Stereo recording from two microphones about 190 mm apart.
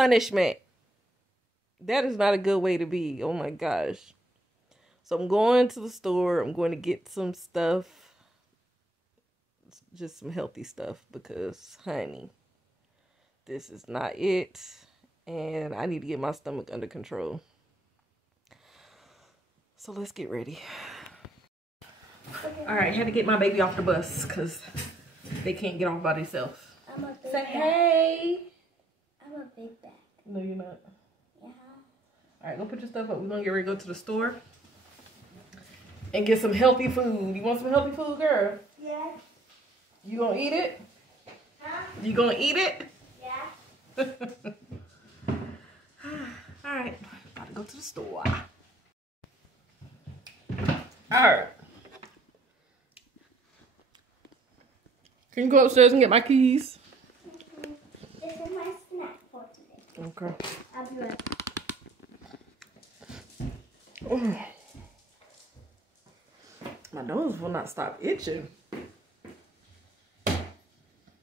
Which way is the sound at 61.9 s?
70° left (ahead or behind).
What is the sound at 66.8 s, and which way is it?
Speech, 15° right (ahead or behind).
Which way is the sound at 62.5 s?
5° right (ahead or behind).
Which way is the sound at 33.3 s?
5° right (ahead or behind).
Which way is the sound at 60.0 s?
10° right (ahead or behind).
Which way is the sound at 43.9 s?
Centre (ahead or behind).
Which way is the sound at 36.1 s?
Centre (ahead or behind).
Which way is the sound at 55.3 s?
40° right (ahead or behind).